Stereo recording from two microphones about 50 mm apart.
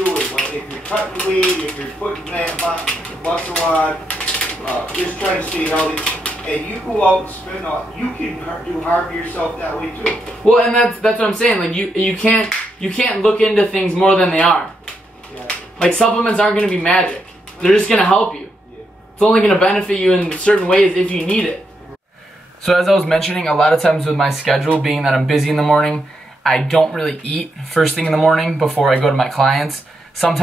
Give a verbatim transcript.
If you're cutting weed, if you're putting that muscle on, uh, just try to stay healthy. And you go out and spend all, you can do harm to yourself that way too. Well, and that's that's what I'm saying. Like you you can't you can't look into things more than they are. Yeah. Like supplements aren't going to be magic. They're just going to help you. Yeah. It's only going to benefit you in certain ways if you need it. So as I was mentioning, a lot of times with my schedule being that I'm busy in the morning, I don't really eat first thing in the morning before I go to my clients. Sometimes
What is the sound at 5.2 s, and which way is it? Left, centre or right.
Speech, left.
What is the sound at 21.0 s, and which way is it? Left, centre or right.
Speech, left.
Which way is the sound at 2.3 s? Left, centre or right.
Left.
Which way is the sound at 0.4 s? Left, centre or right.
Left.